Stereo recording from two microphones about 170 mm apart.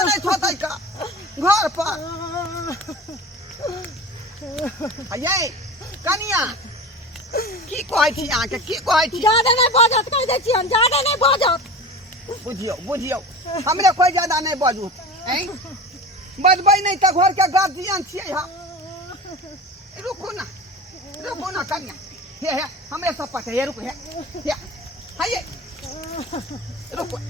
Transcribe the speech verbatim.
नहीं थोतै का घर पर ये कनिया की कहै छी अहाँ के की कहै छी ज्यादा नहीं बजत कह दै छी हम ज्यादा नहीं बजत बुझियो बुझियो हमरे कोई ज्यादा नहीं बजू हैं बजबै नहीं त घर के गार्जियन छियै हम रुको ना रुको ना कन्या हे हे हमरे सब पता है रुको हे हे हाय रुको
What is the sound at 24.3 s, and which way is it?
Speech, 40° left (ahead or behind).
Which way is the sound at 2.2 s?
20° left (ahead or behind).